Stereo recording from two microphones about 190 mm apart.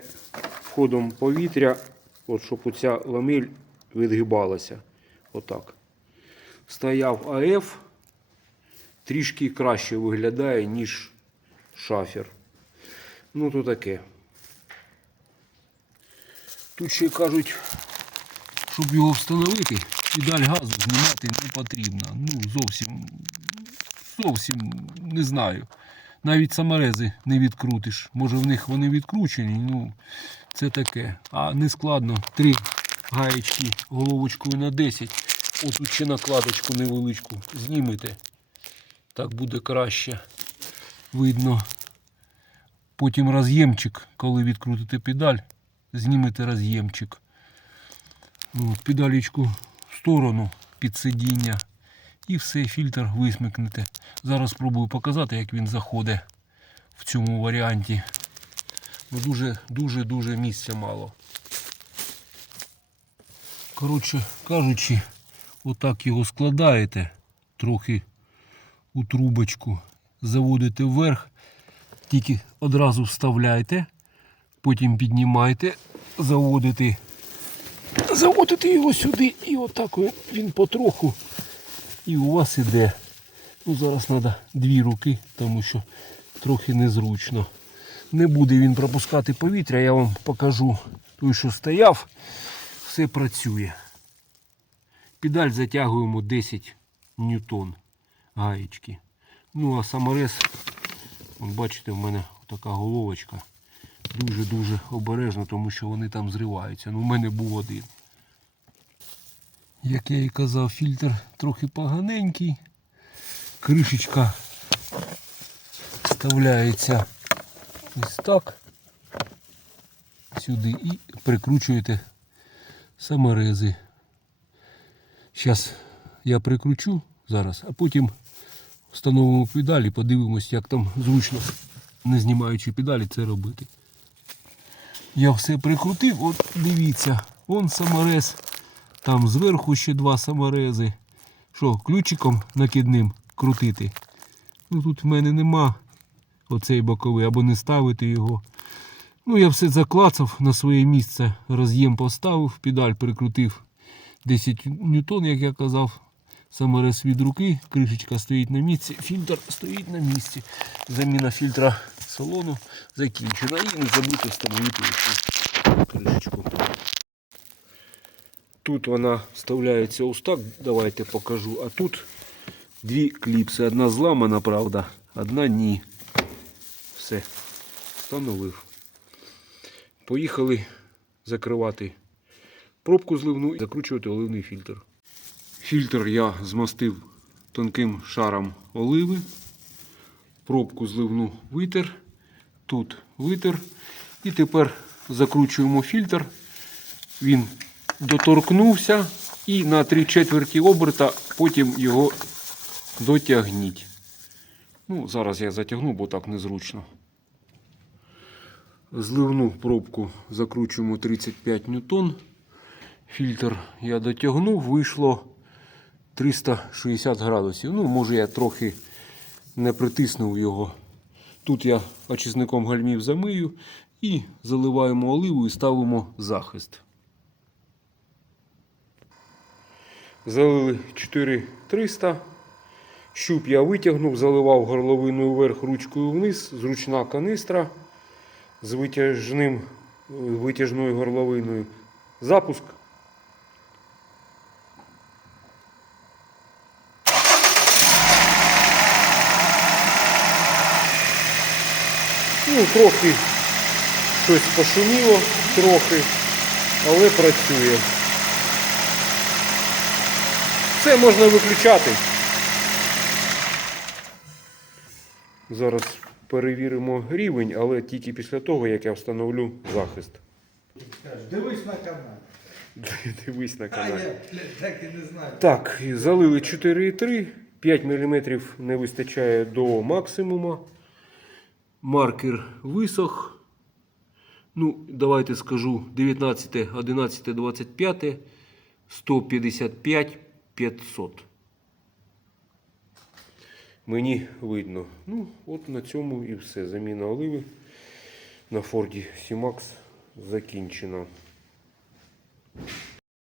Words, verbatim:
ходом повітря, от щоб оця ламель відгибалася. Отак. Стояв АФ, трішки краще виглядає, ніж шафер. Ну то таке. Тут ще кажуть, щоб його встановити, педаль газу знімати не потрібно. Ну зовсім, зовсім не знаю. Навіть саморези не відкрутиш. Може в них вони відкручені, ну це таке. А не складно. Три гаєчки головочкою на десять. Отут ще накладочку невеличку знімете. Так буде краще видно. Потім роз'ємчик, коли відкрутите педаль, знімете роз'ємчик. От, педалічку в сторону під сидіння. І все, фільтр висмикнете. Зараз спробую показати, як він заходить в цьому варіанті. Ну, дуже-дуже-дуже місця мало. Коротше кажучи, отак його складаєте трохи у трубочку, заводите вверх, тільки одразу вставляйте, потім піднімайте, заводите, заводите його сюди і отак він потроху і у вас іде. Ну, зараз треба дві руки, тому що трохи незручно. Не буде він пропускати повітря, я вам покажу. Той, що стояв, все працює. Педаль затягуємо десять ньютон гаєчки. Ну а саморез, от бачите, в мене така головочка. Дуже-дуже обережно, тому що вони там зриваються. Ну, в мене був один. Як я і казав, фільтр трохи поганенький. Кришечка вставляється ось так. Сюди і прикручуєте саморези. Зараз я прикручу зараз, а потім встановимо педалі і подивимось, як там зручно, не знімаючи педалі, це робити. Я все прикрутив, от дивіться, вон саморез, там зверху ще два саморези. Що, ключиком накидним крутити? Ну тут в мене нема оцей боковий, або не ставити його. Ну я все заклацав на своє місце, роз'єм поставив, педаль прикрутив десять ньютон, як я казав. Саморез від руки, кришечка стоїть на місці, фільтр стоїть на місці. Заміна фільтра салону закінчена. І не забудьте встановити цю кришечку. Тут вона вставляється ось так, давайте покажу. А тут дві кліпси. Одна зламана, правда, одна ні. Все, встановив. Поїхали закривати пробку зливну і закручувати оливний фільтр. Фільтр я змастив тонким шаром оливи. Пробку зливну витер. Тут витер. І тепер закручуємо фільтр. Він доторкнувся і на три четверті оберта потім його дотягніть. Ну, зараз я затягну, бо так незручно. Зливну пробку закручуємо тридцять п'ять ньютон. Фільтр я дотягнув, вийшло триста шістдесят градусів. Ну, може я трохи не притиснув його. Тут я очисником гальмів замию і заливаємо оливу і ставимо захист. Залили чотири триста. Щуп я витягнув, заливав горловиною вверх, ручкою вниз. Зручна канистра з витяжним, витяжною горловиною. Запуск. Ну, трохи щось пошуміло, трохи, але працює. Це можна виключати. Зараз перевіримо рівень, але тільки після того, як я встановлю захист. Дивись на канал. Дивись на канал. А, я так і не знаю. Так, залили чотири три, п'ять міліметрів не вистачає до максимуму. Маркер висох. Ну, давайте скажу дев'ятнадцяте одинадцяте двадцять п'ять, сто п'ятдесят п'ять п'ятсот. Мені видно. Ну, от на цьому і все. Заміна оливи на Форді Сі-Макс закінчена.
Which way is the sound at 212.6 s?
10° left (ahead or behind).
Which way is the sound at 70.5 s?
65° left (ahead or behind).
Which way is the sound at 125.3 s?
60° left (ahead or behind).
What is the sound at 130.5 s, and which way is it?
Speech, 55° left (ahead or behind).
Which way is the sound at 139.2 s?
15° left (ahead or behind).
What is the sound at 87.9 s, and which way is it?
Speech, 20° left (ahead or behind).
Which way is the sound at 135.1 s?
20° left (ahead or behind).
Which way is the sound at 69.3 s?
70° left (ahead or behind).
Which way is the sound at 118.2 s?
25° left (ahead or behind).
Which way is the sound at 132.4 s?
15° left (ahead or behind).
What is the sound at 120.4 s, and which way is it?
Speech, 25° left (ahead or behind).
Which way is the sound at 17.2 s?
10° right (ahead or behind).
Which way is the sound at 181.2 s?
Centre (ahead or behind).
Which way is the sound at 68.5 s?
65° left (ahead or behind).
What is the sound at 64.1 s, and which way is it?
Speech, 35° left (ahead or behind).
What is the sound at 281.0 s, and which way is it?
Neigh, 5° right (ahead or behind).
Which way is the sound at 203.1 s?
5° left (ahead or behind).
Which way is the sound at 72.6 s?
40° left (ahead or behind).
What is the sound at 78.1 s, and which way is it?
Speech, 25° left (ahead or behind).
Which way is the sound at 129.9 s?
70° left (ahead or behind).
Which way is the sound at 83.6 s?
35° left (ahead or behind).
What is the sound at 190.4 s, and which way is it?
Speech, 10° right (ahead or behind).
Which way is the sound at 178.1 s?
Centre (ahead or behind).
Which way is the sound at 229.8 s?
Centre (ahead or behind).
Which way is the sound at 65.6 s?
50° left (ahead or behind).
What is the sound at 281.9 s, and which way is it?
A man's voice, 5° right (ahead or behind).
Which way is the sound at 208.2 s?
10° left (ahead or behind).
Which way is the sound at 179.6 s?
Centre (ahead or behind).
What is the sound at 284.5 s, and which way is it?
A man's voice, 5° right (ahead or behind).